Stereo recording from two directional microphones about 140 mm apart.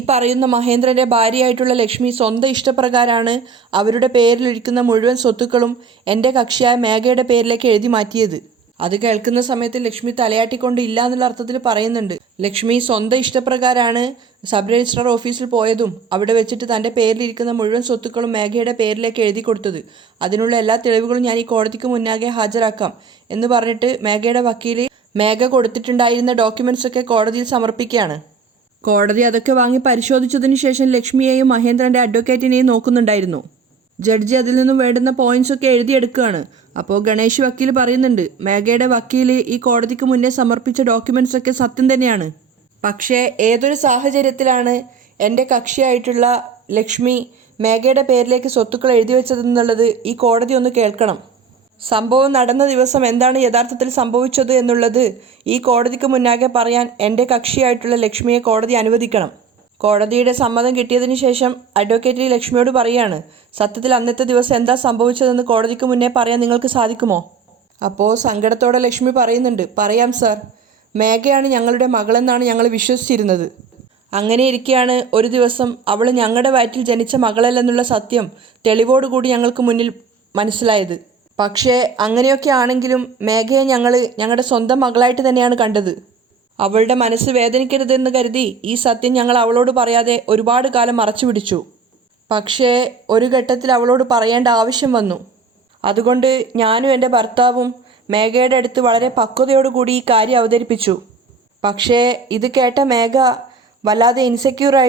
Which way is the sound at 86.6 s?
45° right (ahead or behind).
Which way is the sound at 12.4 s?
40° right (ahead or behind).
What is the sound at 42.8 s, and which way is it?
A woman's voice, 75° right (ahead or behind).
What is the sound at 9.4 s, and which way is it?
Speech, 35° right (ahead or behind).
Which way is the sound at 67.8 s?
65° right (ahead or behind).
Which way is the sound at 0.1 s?
50° right (ahead or behind).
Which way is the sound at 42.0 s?
60° right (ahead or behind).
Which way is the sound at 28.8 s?
75° right (ahead or behind).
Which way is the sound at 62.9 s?
40° right (ahead or behind).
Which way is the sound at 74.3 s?
45° right (ahead or behind).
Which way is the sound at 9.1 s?
60° right (ahead or behind).